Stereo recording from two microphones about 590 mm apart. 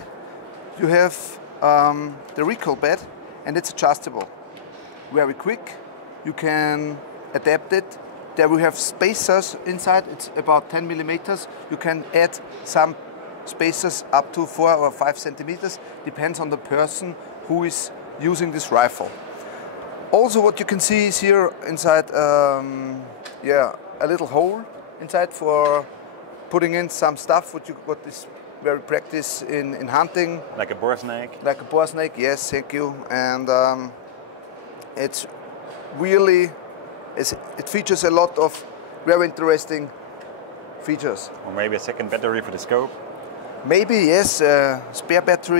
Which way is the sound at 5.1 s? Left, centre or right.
Left.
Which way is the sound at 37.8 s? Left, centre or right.
Left.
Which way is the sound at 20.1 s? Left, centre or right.
Left.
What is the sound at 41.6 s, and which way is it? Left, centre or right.
Speech, right.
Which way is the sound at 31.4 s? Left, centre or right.
Left.